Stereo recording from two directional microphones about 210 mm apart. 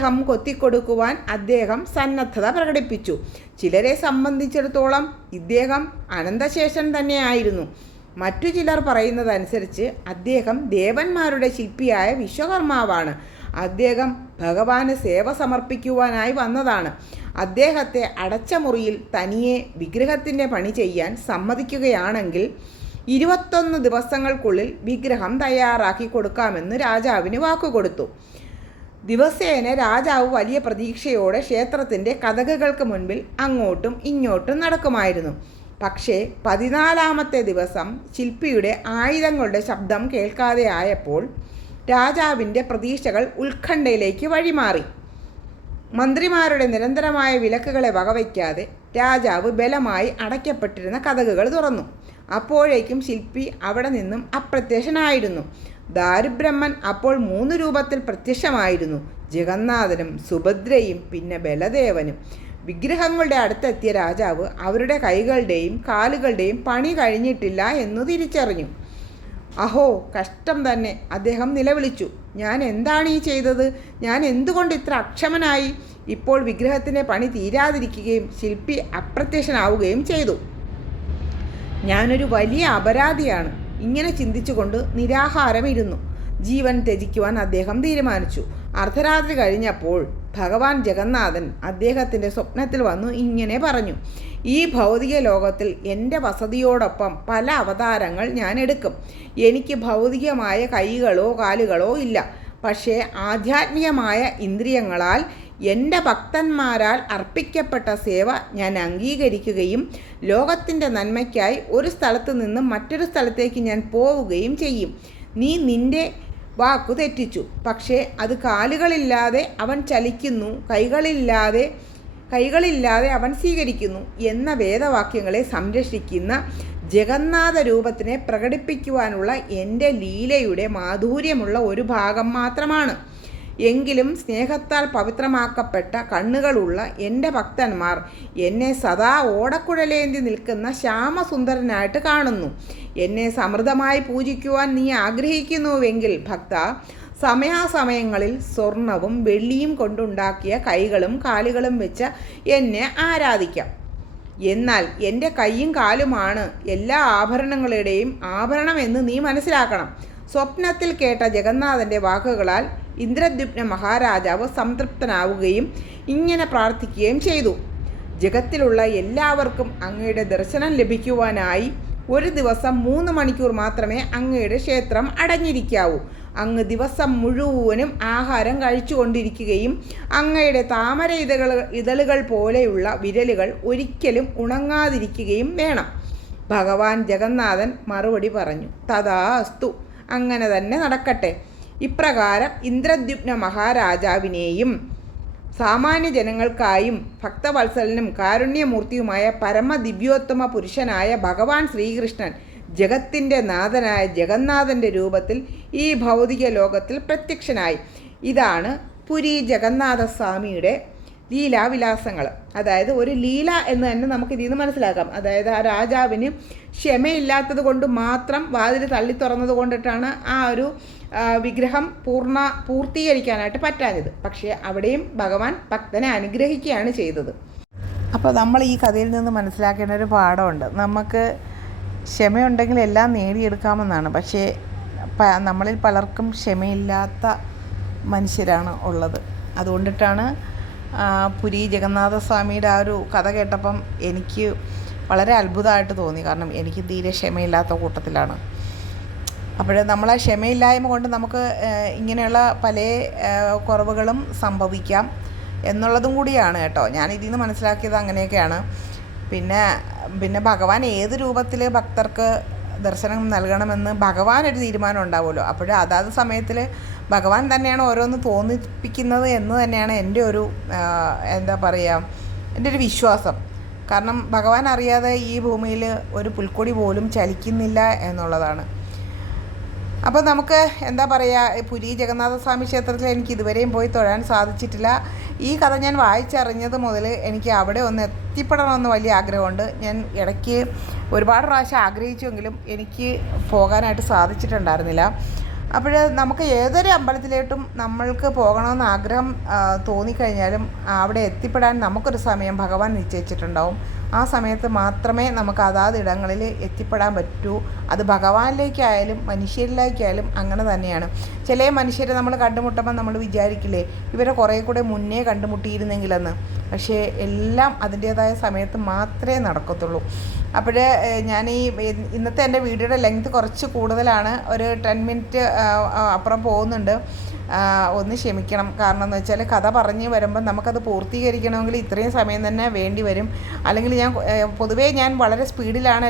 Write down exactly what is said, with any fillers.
കൊത്തിക്കൊടുക്കുവാൻ അദ്ദേഹം സന്നദ്ധത പ്രകടിപ്പിച്ചു. ചിലരെ സംബന്ധിച്ചിടത്തോളം ഇദ്ദേഹം അനന്തശേഷൻ തന്നെയായിരുന്നു. മറ്റു ചിലർ പറയുന്നതനുസരിച്ച് അദ്ദേഹം ദേവന്മാരുടെ ശില്പിയായ വിശ്വകർമാവാണ്. അദ്ദേഹം ഭഗവാന് സേവ സമർപ്പിക്കുവാനായി വന്നതാണ്. അദ്ദേഹത്തെ അടച്ച മുറിയിൽ തനിയെ വിഗ്രഹത്തിൻ്റെ പണി ചെയ്യാൻ സമ്മതിക്കുകയാണെങ്കിൽ ഇരുപത്തൊന്ന് ദിവസങ്ങൾക്കുള്ളിൽ വിഗ്രഹം തയ്യാറാക്കി കൊടുക്കാമെന്ന് രാജാവിന് വാക്കുകൊടുത്തു. ദിവസേന രാജാവ് വലിയ പ്രതീക്ഷയോടെ ക്ഷേത്രത്തിൻ്റെ കതകുകൾക്ക് മുൻപിൽ അങ്ങോട്ടും ഇങ്ങോട്ടും നടക്കുമായിരുന്നു. പക്ഷേ പതിനാലാമത്തെ ദിവസം ശില്പിയുടെ ആയുധങ്ങളുടെ ശബ്ദം കേൾക്കാതെ ആയപ്പോൾ രാജാവിൻ്റെ പ്രതീക്ഷകൾ ഉത്കണ്ഠയിലേക്ക് വഴിമാറി. മന്ത്രിമാരുടെ നിരന്തരമായ വിലക്കുകളെ വകവയ്ക്കാതെ രാജാവ് ബലമായി അടയ്ക്കപ്പെട്ടിരുന്ന കതകുകൾ തുറന്നു. അപ്പോഴേക്കും ശില്പി അവിടെ നിന്നും അപ്രത്യക്ഷനായിരുന്നു. ദാരുബ്രഹ്മൻ അപ്പോൾ മൂന്ന് രൂപത്തിൽ പ്രത്യക്ഷമായിരുന്നു. ജഗന്നാഥനും സുഭദ്രയും പിന്നെ ബലദേവനും. വിഗ്രഹങ്ങളുടെ അടുത്തെത്തിയ രാജാവ് അവരുടെ കൈകളുടെയും കാലുകളുടെയും പണി കഴിഞ്ഞിട്ടില്ല എന്നു തിരിച്ചറിഞ്ഞു. അഹോ, കഷ്ടം തന്നെ! അദ്ദേഹം നിലവിളിച്ചു. ഞാൻ എന്താണ് ഈ ചെയ്തത്? ഞാൻ എന്തുകൊണ്ട് ഇത്ര അക്ഷമനായി? ഇപ്പോൾ വിഗ്രഹത്തിൻ്റെ പണി തീരാതിരിക്കുകയും ശില്പി അപ്രത്യക്ഷനാവുകയും ചെയ്തു. ഞാനൊരു വലിയ അപരാധിയാണ്. ഇങ്ങനെ ചിന്തിച്ചുകൊണ്ട് നിരാഹാരമിരുന്നു. ജീവൻ ത്യജിക്കുവാൻ അദ്ദേഹം തീരുമാനിച്ചു. അർദ്ധരാത്രി കഴിഞ്ഞപ്പോൾ ഭഗവാൻ ജഗന്നാഥൻ അദ്ദേഹത്തിൻ്റെ സ്വപ്നത്തിൽ വന്നു ഇങ്ങനെ പറഞ്ഞു: ഈ ഭൗതിക ലോകത്തിൽ എൻ്റെ വസതിയോടൊപ്പം പല അവതാരങ്ങൾ ഞാൻ എടുക്കും. എനിക്ക് ഭൗതികമായ കൈകളോ കാലുകളോ ഇല്ല. പക്ഷേ ആധ്യാത്മികമായ ഇന്ദ്രിയങ്ങളാൽ എൻ്റെ ഭക്തന്മാരാൽ അർപ്പിക്കപ്പെട്ട സേവ ഞാൻ അംഗീകരിക്കുകയും ലോകത്തിൻ്റെ നന്മയ്ക്കായി ഒരു സ്ഥലത്ത് നിന്നും മറ്റൊരു സ്ഥലത്തേക്ക് ഞാൻ പോവുകയും ചെയ്യും. നീ നിൻ്റെ വാക്കു തെറ്റിച്ചു. പക്ഷേ അത് കാലുകളില്ലാതെ അവൻ ചലിക്കുന്നു, കൈകളില്ലാതെ കൈകളില്ലാതെ അവൻ സ്വീകരിക്കുന്നു എന്ന വേദവാക്യങ്ങളെ സംരക്ഷിക്കുന്ന ജഗന്നാഥ രൂപത്തിനെ പ്രകടിപ്പിക്കുവാനുള്ള എൻ്റെ ലീലയുടെ മാധുര്യമുള്ള ഒരു ഭാഗം മാത്രമാണ്. എങ്കിലും സ്നേഹത്താൽ പവിത്രമാക്കപ്പെട്ട കണ്ണുകളുള്ള എൻ്റെ ഭക്തന്മാർ എന്നെ സദാ ഓടക്കുഴലേന്തി നിൽക്കുന്ന ശ്യാമസുന്ദരനായിട്ട് കാണുന്നു. എന്നെ സമൃദ്ധമായി പൂജിക്കുവാൻ നീ ആഗ്രഹിക്കുന്നുവെങ്കിൽ ഭക്ത, സമയാസമയങ്ങളിൽ സ്വർണവും വെള്ളിയും കൊണ്ടുണ്ടാക്കിയ കൈകളും കാലുകളും വെച്ച് എന്നെ ആരാധിക്കാം. എന്നാൽ എൻ്റെ കൈയും കാലുമാണ് എല്ലാ ആഭരണങ്ങളുടെയും ആഭരണം എന്ന് നീ മനസ്സിലാക്കണം. സ്വപ്നത്തിൽ കേട്ട ജഗന്നാഥൻ്റെ വാക്കുകളാൽ ഇന്ദ്രദ്യുമ്ന മഹാരാജാവ് സംതൃപ്തനാവുകയും ഇങ്ങനെ പ്രാർത്ഥിക്കുകയും ചെയ്തു: ജഗത്തിലുള്ള എല്ലാവർക്കും അങ്ങയുടെ ദർശനം ലഭിക്കുവാനായി ഒരു ദിവസം മൂന്ന് മണിക്കൂർ മാത്രമേ അങ്ങയുടെ ക്ഷേത്രം അടഞ്ഞിരിക്കാവൂ. അങ്ങ് ദിവസം മുഴുവനും ആഹാരം കഴിച്ചു കൊണ്ടിരിക്കുകയും അങ്ങയുടെ താമര ഇതളുകൾ ഇതളുകൾ പോലെയുള്ള വിരലുകൾ ഒരിക്കലും ഉണങ്ങാതിരിക്കുകയും വേണം. ഭഗവാൻ ജഗന്നാഥൻ മറുപടി പറഞ്ഞു. തഥാസ്തു, അങ്ങനെ തന്നെ നടക്കട്ടെ. ഇപ്രകാരം ഇന്ദ്രദ്യുമ്ന മഹാരാജാവിനെയും സാമാന്യ ജനങ്ങൾക്കായും ഭക്തവത്സലനും കാരുണ്യമൂർത്തിയുമായ പരമദിവ്യോത്തമ പുരുഷനായ ഭഗവാൻ ശ്രീകൃഷ്ണൻ ജഗത്തിൻ്റെ നാഥനായ ജഗന്നാഥൻ്റെ രൂപത്തിൽ ഈ ഭൗതിക ലോകത്തിൽ പ്രത്യക്ഷനായി. ഇതാണ് പുരി ജഗന്നാഥസ്വാമിയുടെ ലീലാവിലാസങ്ങൾ. അതായത് ഒരു ലീല എന്ന് തന്നെ നമുക്ക് ഇതിൽ നിന്ന് മനസ്സിലാക്കാം. അതായത് ആ രാജാവിന് ക്ഷമയില്ലാത്തത് കൊണ്ട് മാത്രം വാതിൽ തള്ളി തുറന്നത് കൊണ്ടിട്ടാണ് ആ ഒരു വിഗ്രഹം പൂർണ്ണ പൂർത്തീകരിക്കാനായിട്ട് പറ്റാഞ്ഞത്. പക്ഷേ അവിടെയും ഭഗവാൻ ഭക്തനെ അനുഗ്രഹിക്കുകയാണ് ചെയ്തത്. അപ്പോൾ നമ്മൾ ഈ കഥയിൽ നിന്ന് മനസ്സിലാക്കേണ്ട ഒരു പാഠമുണ്ട്. നമുക്ക് ക്ഷമയുണ്ടെങ്കിൽ എല്ലാം നേടിയെടുക്കാമെന്നാണ്. പക്ഷേ നമ്മളിൽ പലർക്കും ക്ഷമയില്ലാത്ത മനുഷ്യരാണ് ഉള്ളത്. അതുകൊണ്ടിട്ടാണ് പുരി ജഗന്നാഥസ്വാമിയുടെ ആ ഒരു കഥ കേട്ടപ്പം എനിക്ക് വളരെ അത്ഭുതമായിട്ട് തോന്നി. കാരണം എനിക്ക് തീരെ ക്ഷമയില്ലാത്ത കൂട്ടത്തിലാണ്. അപ്പോഴേ നമ്മളെ ക്ഷമയില്ലായ്മ കൊണ്ട് നമുക്ക് ഇങ്ങനെയുള്ള പല കുറവുകളും സംഭവിക്കാം എന്നുള്ളതും കൂടിയാണ് കേട്ടോ. ഞാൻ ഇതിൽ നിന്ന് മനസ്സിലാക്കിയത് അങ്ങനെയൊക്കെയാണ്. പിന്നെ പിന്നെ ഭഗവാൻ ഏത് രൂപത്തിൽ ഭക്തർക്ക് ദർശനം നൽകണമെന്ന് ഭഗവാൻ ഒരു തീരുമാനം ഉണ്ടാവുമല്ലോ. അപ്പോൾ അതാത് സമയത്തിൽ ഭഗവാൻ തന്നെയാണ് ഓരോന്ന് തോന്നിപ്പിക്കുന്നത് എന്ന് തന്നെയാണ് എൻ്റെ ഒരു എന്താ പറയുക എൻ്റെ ഒരു വിശ്വാസം. കാരണം ഭഗവാൻ അറിയാതെ ഈ ഭൂമിയിൽ ഒരു പുൽക്കൊടി പോലും ചലിക്കുന്നില്ല എന്നുള്ളതാണ്. അപ്പോൾ നമുക്ക് എന്താ പറയുക, പുരി ജഗന്നാഥസ്വാമി ക്ഷേത്രത്തിൽ എനിക്ക് ഇതുവരെയും പോയി തൊഴാൻ സാധിച്ചിട്ടില്ല. ഈ കഥ ഞാൻ വായിച്ചറിഞ്ഞത് മുതൽ എനിക്ക് അവിടെ ഒന്ന് എത്തിപ്പെടണമെന്ന് വലിയ ആഗ്രഹമുണ്ട്. ഞാൻ ഇടയ്ക്ക് ഒരുപാട് പ്രാവശ്യം ആഗ്രഹിച്ചുവെങ്കിലും എനിക്ക് പോകാനായിട്ട് സാധിച്ചിട്ടുണ്ടായിരുന്നില്ല. അപ്പോൾ നമുക്ക് ഏതൊരു അമ്പലത്തിലേട്ടും നമ്മൾക്ക് പോകണമെന്ന് ആഗ്രഹം തോന്നിക്കഴിഞ്ഞാലും അവിടെ എത്തിപ്പെടാൻ നമുക്കൊരു സമയം ഭഗവാൻ നിശ്ചയിച്ചിട്ടുണ്ടാവും. ആ സമയത്ത് മാത്രമേ നമുക്ക് അതാത് ഇടങ്ങളിൽ എത്തിപ്പെടാൻ പറ്റൂ. അത് ഭഗവാനിലേക്കായാലും മനുഷ്യരിലേക്കായാലും അങ്ങനെ തന്നെയാണ്. ചില മനുഷ്യരെ നമ്മൾ കണ്ടുമുട്ടുമ്പോൾ നമ്മൾ വിചാരിക്കില്ലേ ഇവരെ കുറേ കൂടെ മുന്നേ കണ്ടുമുട്ടിയിരുന്നെങ്കിലെന്ന്. പക്ഷേ എല്ലാം അതിൻ്റേതായ സമയത്ത് മാത്രമേ നടക്കത്തുള്ളൂ. അപ്പോൾ ഞാൻ ഈ ഇന്നത്തെ എൻ്റെ വീഡിയോയുടെ ലെങ്ത് കുറച്ച് കൂടുതലാണ്. ഒരു ടെൻ മിനിറ്റ് അപ്പുറം പോകുന്നുണ്ട്. ഒന്ന് ക്ഷമിക്കണം. കാരണം എന്ന് വെച്ചാൽ കഥ പറഞ്ഞ് വരുമ്പോൾ നമുക്കത് പൂർത്തീകരിക്കണമെങ്കിൽ ഇത്രയും സമയം തന്നെ വേണ്ടി വരും. അല്ലെങ്കിൽ ഞാൻ പൊതുവേ ഞാൻ വളരെ സ്പീഡിലാണ്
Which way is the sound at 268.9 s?
20° right (ahead or behind).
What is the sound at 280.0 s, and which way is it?
A woman's voice, 15° right (ahead or behind).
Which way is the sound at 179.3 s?
5° right (ahead or behind).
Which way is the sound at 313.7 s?
15° right (ahead or behind).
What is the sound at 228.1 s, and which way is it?
A woman's voice, 20° right (ahead or behind).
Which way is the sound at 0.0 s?
Centre (ahead or behind).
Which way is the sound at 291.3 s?
20° right (ahead or behind).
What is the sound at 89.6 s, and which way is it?
A woman's voice, centre (ahead or behind).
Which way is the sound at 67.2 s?
Centre (ahead or behind).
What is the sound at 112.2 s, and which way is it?
A woman's voice, centre (ahead or behind).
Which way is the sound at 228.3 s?
30° right (ahead or behind).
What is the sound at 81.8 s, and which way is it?
A woman's voice, centre (ahead or behind).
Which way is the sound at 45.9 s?
Centre (ahead or behind).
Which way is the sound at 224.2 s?
Centre (ahead or behind).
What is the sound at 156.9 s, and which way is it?
A woman's voice, centre (ahead or behind).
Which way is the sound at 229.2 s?
20° right (ahead or behind).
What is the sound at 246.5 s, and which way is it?
A woman's voice, 20° right (ahead or behind).